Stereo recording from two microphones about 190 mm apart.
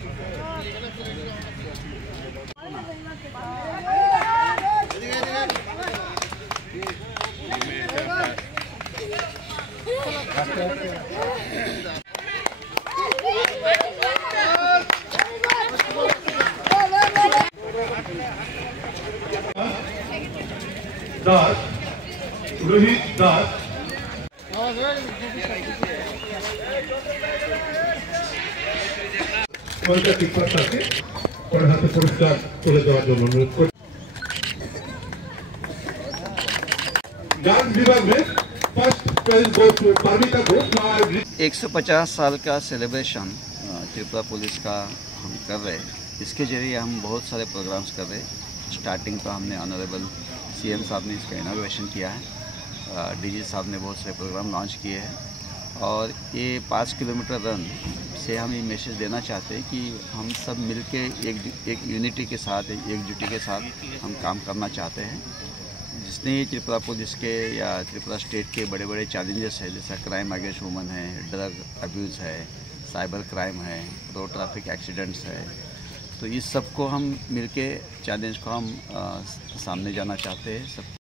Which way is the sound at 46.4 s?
20° left (ahead or behind).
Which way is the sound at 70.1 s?
10° left (ahead or behind).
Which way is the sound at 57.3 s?
Centre (ahead or behind).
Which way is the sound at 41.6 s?
20° left (ahead or behind).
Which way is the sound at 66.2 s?
25° left (ahead or behind).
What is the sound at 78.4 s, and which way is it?
Speech, 15° left (ahead or behind).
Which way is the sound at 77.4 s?
25° left (ahead or behind).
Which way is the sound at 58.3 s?
20° left (ahead or behind).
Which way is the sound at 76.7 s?
5° left (ahead or behind).